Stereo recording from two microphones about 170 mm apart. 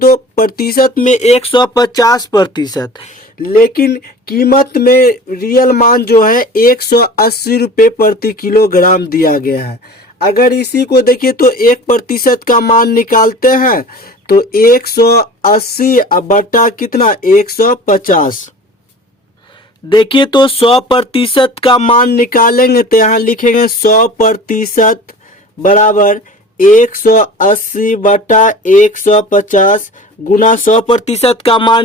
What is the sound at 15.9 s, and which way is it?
Speech, 55° left (ahead or behind).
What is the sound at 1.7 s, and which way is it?
Speech, 20° left (ahead or behind).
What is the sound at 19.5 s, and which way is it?
Speech, 30° left (ahead or behind).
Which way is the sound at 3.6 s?
65° left (ahead or behind).